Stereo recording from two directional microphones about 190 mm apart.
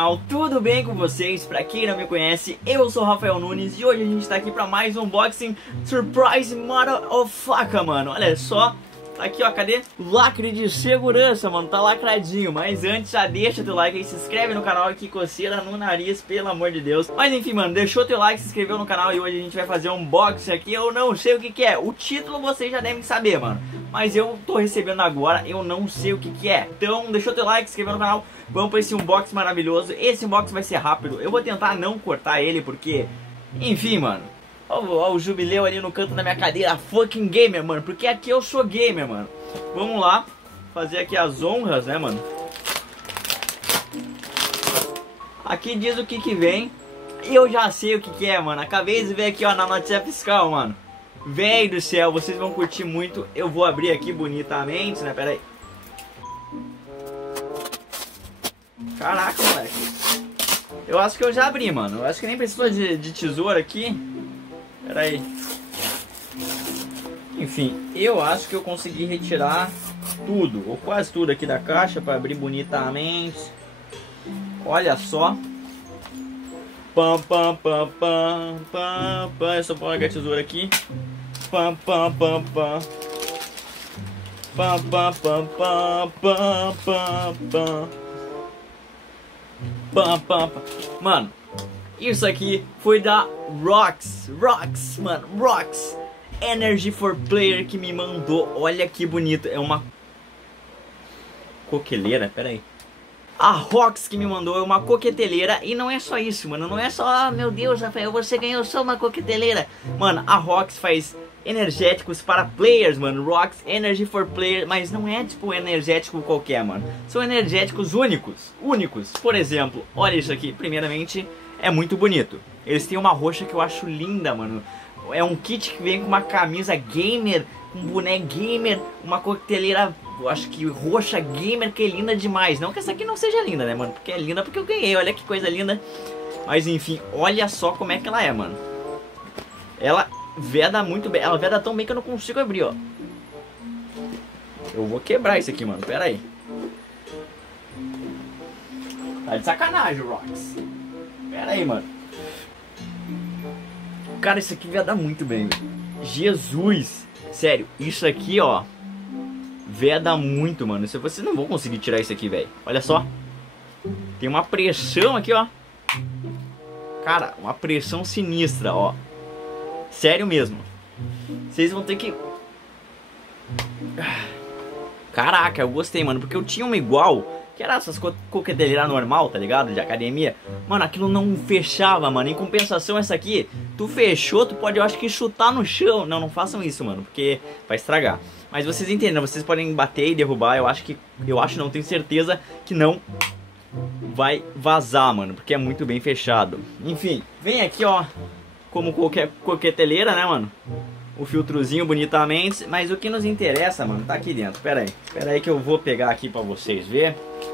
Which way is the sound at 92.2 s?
10° right (ahead or behind).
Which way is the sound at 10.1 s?
25° right (ahead or behind).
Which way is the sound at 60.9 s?
5° right (ahead or behind).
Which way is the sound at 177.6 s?
10° right (ahead or behind).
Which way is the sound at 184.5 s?
Centre (ahead or behind).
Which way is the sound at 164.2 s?
Centre (ahead or behind).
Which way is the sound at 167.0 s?
Centre (ahead or behind).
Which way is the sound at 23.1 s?
5° right (ahead or behind).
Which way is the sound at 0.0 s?
5° right (ahead or behind).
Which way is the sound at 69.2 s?
15° right (ahead or behind).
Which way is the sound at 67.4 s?
10° right (ahead or behind).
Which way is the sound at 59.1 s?
5° right (ahead or behind).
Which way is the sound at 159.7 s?
Centre (ahead or behind).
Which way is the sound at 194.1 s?
Centre (ahead or behind).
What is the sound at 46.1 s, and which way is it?
A man's voice, 5° right (ahead or behind).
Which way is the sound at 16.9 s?
5° right (ahead or behind).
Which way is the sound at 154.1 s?
5° right (ahead or behind).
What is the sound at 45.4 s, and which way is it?
Speech, 5° right (ahead or behind).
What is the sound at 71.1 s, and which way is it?
Speech, 10° left (ahead or behind).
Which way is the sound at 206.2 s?
30° right (ahead or behind).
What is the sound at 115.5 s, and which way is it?
Speech, 5° right (ahead or behind).